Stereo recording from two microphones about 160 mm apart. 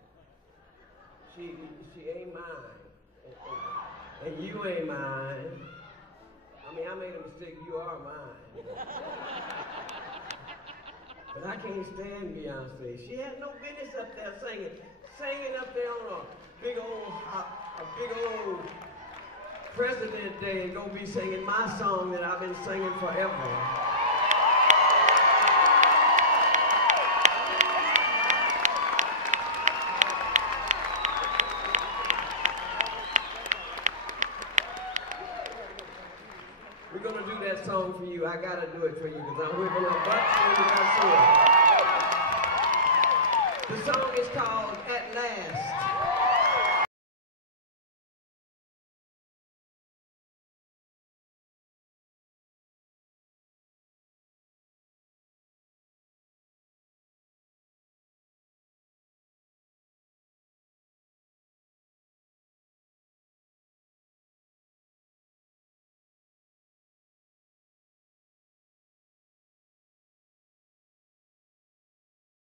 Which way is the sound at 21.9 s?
15° right (ahead or behind).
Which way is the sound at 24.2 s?
50° right (ahead or behind).